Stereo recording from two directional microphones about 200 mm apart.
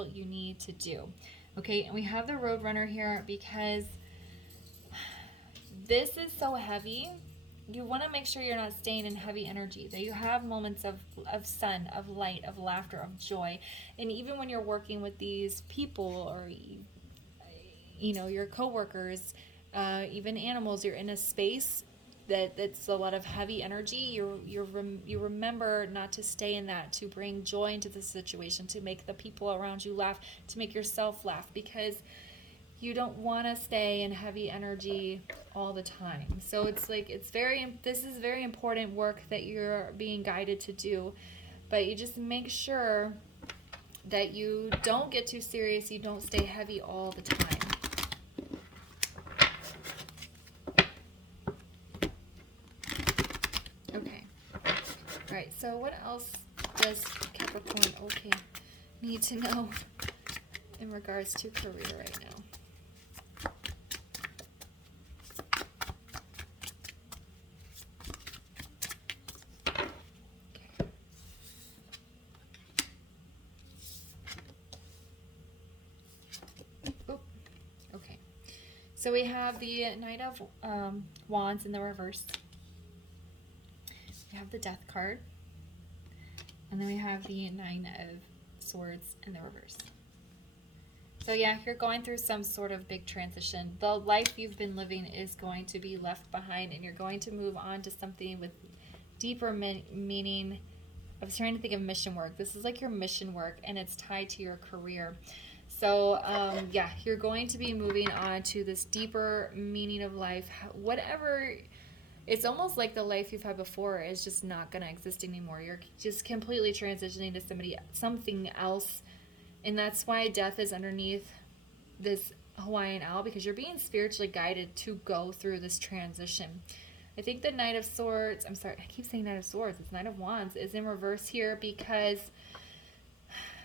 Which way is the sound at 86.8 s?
30° right (ahead or behind).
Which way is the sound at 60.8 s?
40° right (ahead or behind).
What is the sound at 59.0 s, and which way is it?
Speech, 45° right (ahead or behind).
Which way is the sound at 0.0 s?
30° right (ahead or behind).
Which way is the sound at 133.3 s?
40° right (ahead or behind).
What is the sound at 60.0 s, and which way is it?
Typewriter, centre (ahead or behind).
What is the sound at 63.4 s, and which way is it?
Shuffling cards, 5° right (ahead or behind).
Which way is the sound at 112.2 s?
50° right (ahead or behind).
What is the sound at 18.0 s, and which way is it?
A woman's voice, 35° right (ahead or behind).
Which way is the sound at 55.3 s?
45° right (ahead or behind).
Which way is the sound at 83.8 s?
30° right (ahead or behind).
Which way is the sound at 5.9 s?
30° right (ahead or behind).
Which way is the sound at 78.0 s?
40° right (ahead or behind).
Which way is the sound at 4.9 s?
30° right (ahead or behind).